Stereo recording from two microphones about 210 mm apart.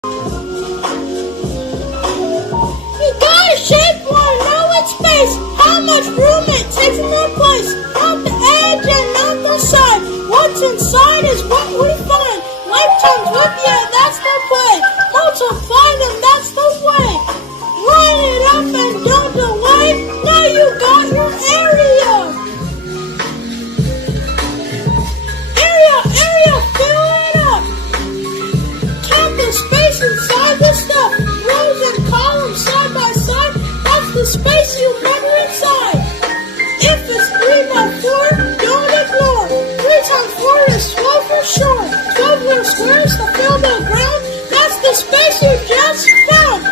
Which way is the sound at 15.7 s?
25° left (ahead or behind).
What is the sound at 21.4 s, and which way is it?
Children playing, 25° left (ahead or behind).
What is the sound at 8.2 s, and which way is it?
Music, 25° left (ahead or behind).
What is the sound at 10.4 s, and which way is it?
Speech, 25° left (ahead or behind).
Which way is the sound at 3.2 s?
25° left (ahead or behind).